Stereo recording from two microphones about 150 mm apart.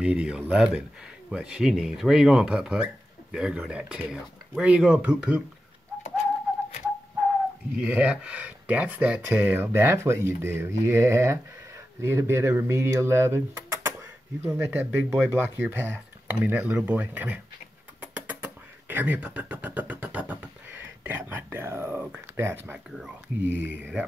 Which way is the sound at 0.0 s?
5° right (ahead or behind).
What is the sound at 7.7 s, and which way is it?
Speech, 5° right (ahead or behind).